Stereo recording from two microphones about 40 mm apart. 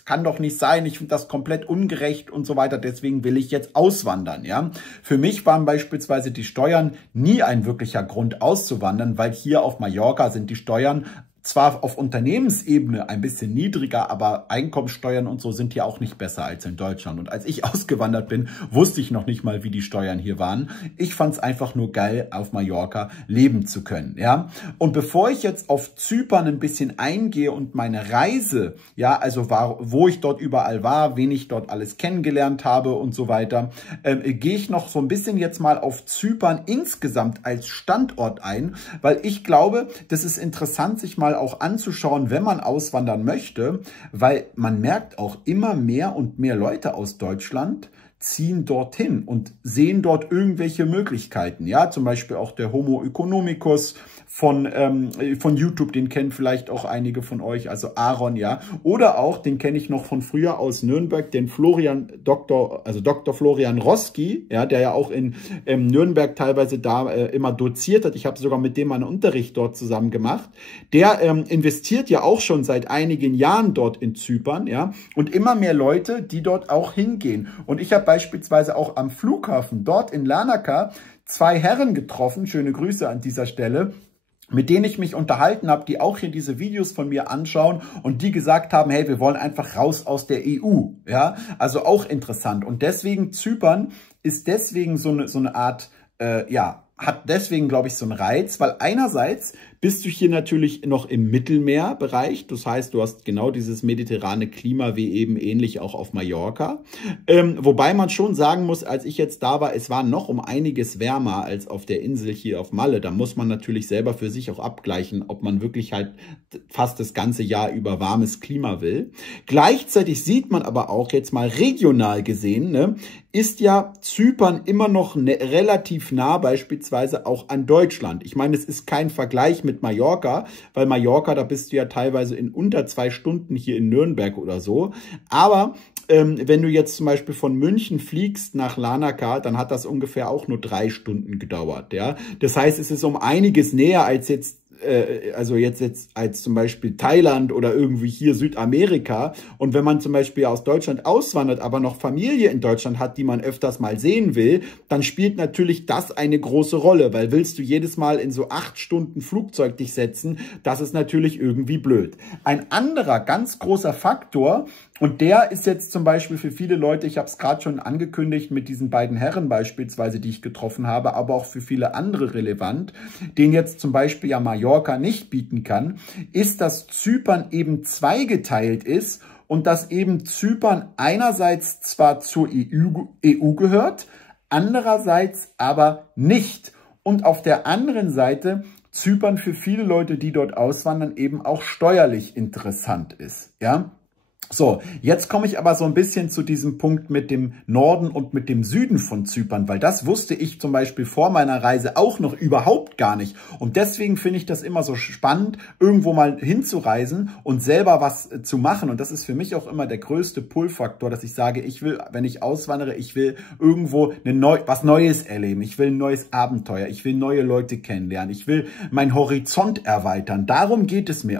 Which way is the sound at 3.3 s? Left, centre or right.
Centre.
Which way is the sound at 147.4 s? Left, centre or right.
Left.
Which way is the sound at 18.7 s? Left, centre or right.
Left.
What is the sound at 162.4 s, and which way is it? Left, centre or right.
Speech, left.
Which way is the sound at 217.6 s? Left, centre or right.
Left.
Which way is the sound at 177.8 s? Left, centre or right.
Left.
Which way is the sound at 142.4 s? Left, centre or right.
Left.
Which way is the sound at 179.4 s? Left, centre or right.
Left.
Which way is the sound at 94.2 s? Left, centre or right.
Left.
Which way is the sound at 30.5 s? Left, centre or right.
Centre.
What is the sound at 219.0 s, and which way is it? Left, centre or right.
Speech, left.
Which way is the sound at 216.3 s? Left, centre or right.
Left.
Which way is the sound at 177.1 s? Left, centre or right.
Left.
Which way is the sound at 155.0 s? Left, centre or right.
Left.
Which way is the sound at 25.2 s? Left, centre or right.
Left.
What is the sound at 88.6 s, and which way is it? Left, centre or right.
Speech, left.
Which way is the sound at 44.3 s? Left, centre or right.
Left.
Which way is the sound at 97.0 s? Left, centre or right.
Left.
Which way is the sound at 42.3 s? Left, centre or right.
Centre.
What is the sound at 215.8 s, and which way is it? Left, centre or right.
Speech, left.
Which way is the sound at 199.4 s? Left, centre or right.
Left.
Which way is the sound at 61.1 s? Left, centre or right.
Left.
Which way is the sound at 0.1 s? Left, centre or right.
Left.